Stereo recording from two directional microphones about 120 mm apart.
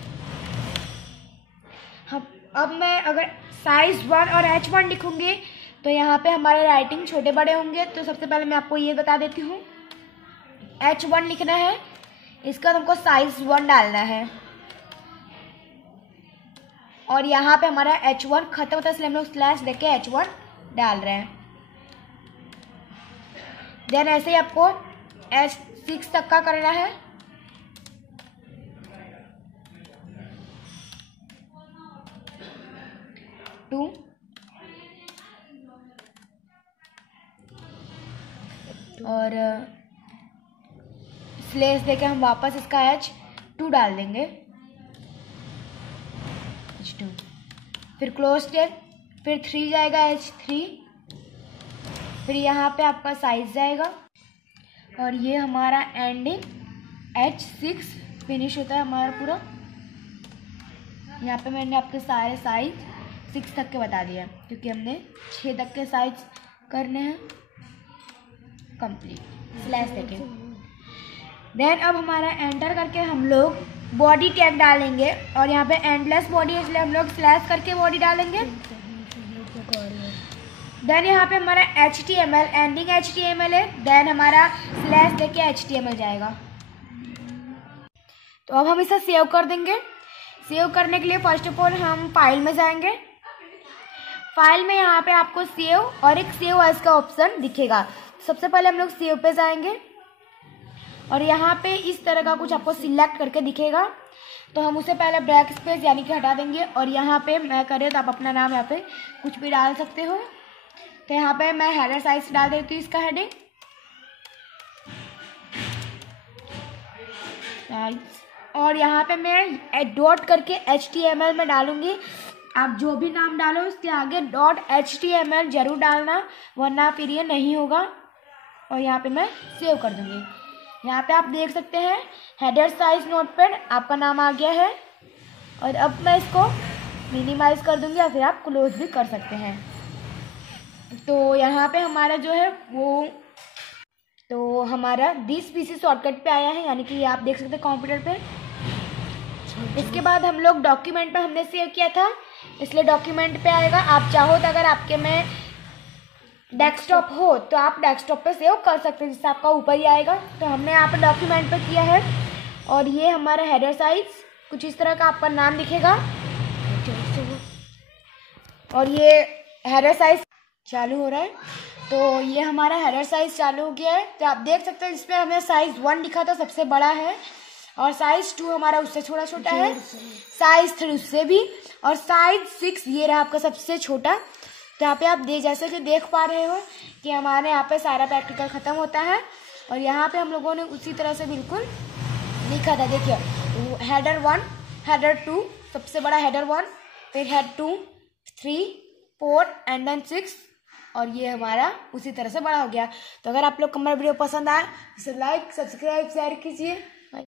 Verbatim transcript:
हम अब मैं अगर साइज़ वन और एच वन लिखूँगी तो यहाँ पे हमारे राइटिंग छोटे बड़े होंगे। तो सबसे पहले मैं आपको ये बता देती हूँ, एच वन लिखना है, इसका हमको साइज़ वन डालना है और यहाँ पे हमारा एच वन खत्म होता है इसलिए हम लोग स्लैश देके एच वन डाल रहे हैं। देन ऐसे ही आपको एच सिक्स तक का करना है। टू और स्लैश देके हम वापस इसका एच टू डाल देंगे, एच टू, फिर क्लोज टेन, फिर थ्री जाएगा एच थ्री, फिर यहाँ पे आपका साइज जाएगा और ये हमारा एंडिंग एच सिक्स फिनिश होता है हमारा पूरा। यहाँ पे मैंने आपके सारे साइज सिक्स तक के बता दिया क्योंकि हमने छः तक के साइज करने हैं कंप्लीट स्लैश देके। देन अब हमारा एंटर करके हम लोग बॉडी टैग डालेंगे और यहाँ पे एंडलेस बॉडी है इसलिए हम लोग स्लैश करके बॉडी डालेंगे। देन यहाँ पे हमारा H T M L ending H T M L है, देन हमारा स्लैश देके एच टी एम एल जाएगा। तो अब हम इसे सेव कर देंगे। सेव करने के लिए फर्स्ट ऑफ ऑल हम फाइल में जाएंगे। फाइल में यहाँ पे आपको सेव और एक सेव एज का ऑप्शन दिखेगा। सबसे पहले हम लोग सेव पे जाएंगे और यहाँ पे इस तरह का कुछ आपको सिलेक्ट करके दिखेगा तो हम उसे पहले बैक स्पेस यानी कि हटा देंगे और यहाँ पे मैं करे तो आप अपना नाम यहाँ पे कुछ भी डाल सकते हो। तो यहाँ पे मैं हेडर साइज डाल देती हूँ, इसका हेडिंग और यहाँ पे मैं डॉट करके एच टी एम एल में डालूंगी। आप जो भी नाम डालो उसके आगे dot H T M L जरूर डालना वरना फिर ये नहीं होगा। और यहाँ पे मैं सेव कर दूंगी। यहाँ पे आप देख सकते हैं हेडर साइज नोटपैड आपका नाम आ गया है और अब मैं इसको मिनिमाइज कर दूंगी या फिर आप क्लोज भी कर सकते हैं। तो यहाँ पे हमारा जो है वो तो हमारा दिस पीसी शॉर्टकट पे आया है यानी कि ये आप देख सकते हैं कंप्यूटर पे। इसके बाद हम लोग डॉक्यूमेंट पे हमने सेव किया था इसलिए डॉक्यूमेंट पे आएगा। आप चाहो तो अगर आपके में डेस्कटॉप हो तो आप डेस्कटॉप पे सेव कर सकते हैं जिससे आपका ऊपर ही आएगा। तो हमने यहाँ पे डॉक्यूमेंट पे किया है और ये हमारा हेडर साइज कुछ इस तरह का आपका नाम दिखेगा और ये हेडर साइज चालू हो रहा है। तो ये हमारा हेडर साइज चालू हो गया है। तो आप देख सकते हैं इसमें हमें साइज वन लिखा था सबसे बड़ा है और साइज टू हमारा उससे थोड़ा छोटा है, साइज थ्री उससे भी और साइज सिक्स ये रहा आपका सबसे छोटा। तो यहाँ पे आप दे जैसे कि देख पा रहे हो कि हमारे यहाँ पे सारा प्रैक्टिकल ख़त्म होता है और यहाँ पे हम लोगों ने उसी तरह से बिल्कुल लिखा था। देखिए हेडर वन, हेडर टू सबसे बड़ा हेडर वन, फिर head to, three, four and then six और ये हमारा उसी तरह से बड़ा हो गया। तो अगर आप लोग को हमारा वीडियो पसंद आए तो लाइक सब्सक्राइब शेयर कीजिए।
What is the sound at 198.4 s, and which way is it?
Speech, 45° left (ahead or behind).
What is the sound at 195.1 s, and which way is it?
Speech, 15° left (ahead or behind).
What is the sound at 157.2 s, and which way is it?
A woman's voice, 45° left (ahead or behind).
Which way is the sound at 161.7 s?
85° left.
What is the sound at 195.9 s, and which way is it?
A woman's voice, centre (ahead or behind).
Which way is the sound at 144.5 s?
70° left (ahead or behind).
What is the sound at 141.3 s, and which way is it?
A woman's voice, 90° left.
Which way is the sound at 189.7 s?
25° left (ahead or behind).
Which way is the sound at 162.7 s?
70° left (ahead or behind).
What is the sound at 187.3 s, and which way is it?
A woman's voice, centre (ahead or behind).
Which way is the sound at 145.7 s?
50° left (ahead or behind).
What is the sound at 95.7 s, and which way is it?
A woman's voice, 50° left (ahead or behind).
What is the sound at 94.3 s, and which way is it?
A child's voice, 65° left (ahead or behind).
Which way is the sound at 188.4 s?
10° left (ahead or behind).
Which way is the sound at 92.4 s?
55° left (ahead or behind).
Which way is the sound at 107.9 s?
90° left.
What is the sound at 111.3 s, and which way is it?
A woman's voice, 25° left (ahead or behind).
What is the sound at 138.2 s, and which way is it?
Speech, 20° left (ahead or behind).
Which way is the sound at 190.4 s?
40° left (ahead or behind).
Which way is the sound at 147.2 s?
65° left (ahead or behind).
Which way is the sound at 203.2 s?
45° left (ahead or behind).